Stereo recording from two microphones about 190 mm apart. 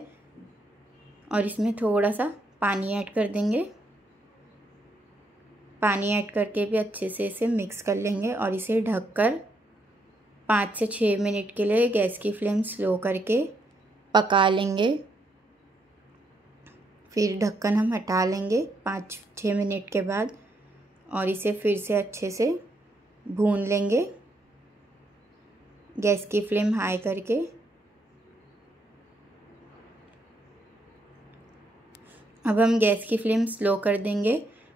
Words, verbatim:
और इसमें थोड़ा सा पानी ऐड कर देंगे। पानी ऐड करके भी अच्छे से इसे मिक्स कर लेंगे और इसे ढककर पाँच से छः मिनट के लिए गैस की फ्लेम स्लो करके पका लेंगे। फिर ढक्कन हम हटा लेंगे पाँच छः मिनट के बाद और इसे फिर से अच्छे से भून लेंगे गैस की फ्लेम हाई करके। अब हम गैस की फ्लेम स्लो कर देंगे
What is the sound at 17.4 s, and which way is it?
A woman's voice, 15° right (ahead or behind).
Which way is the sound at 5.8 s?
10° right (ahead or behind).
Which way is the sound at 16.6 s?
15° right (ahead or behind).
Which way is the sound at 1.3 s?
10° right (ahead or behind).